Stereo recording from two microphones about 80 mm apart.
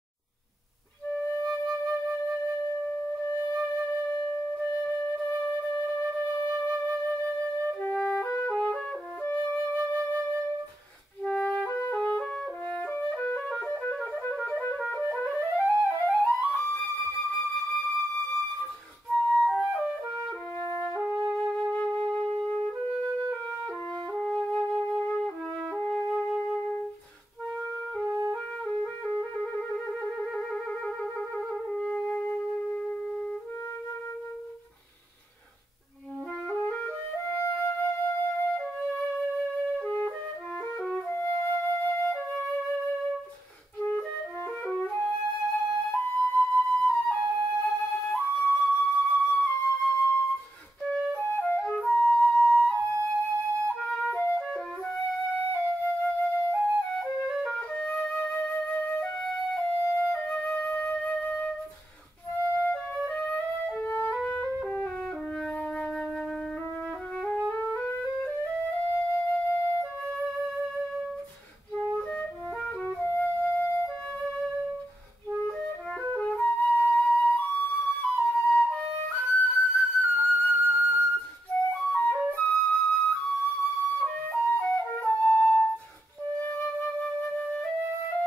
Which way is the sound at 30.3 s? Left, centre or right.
Centre.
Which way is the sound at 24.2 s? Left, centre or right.
Centre.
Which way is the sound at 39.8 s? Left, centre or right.
Left.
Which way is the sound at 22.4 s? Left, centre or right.
Centre.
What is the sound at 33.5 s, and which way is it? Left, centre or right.
Flute, left.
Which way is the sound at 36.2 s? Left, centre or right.
Centre.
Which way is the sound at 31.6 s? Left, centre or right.
Centre.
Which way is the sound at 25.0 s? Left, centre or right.
Centre.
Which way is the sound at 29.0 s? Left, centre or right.
Centre.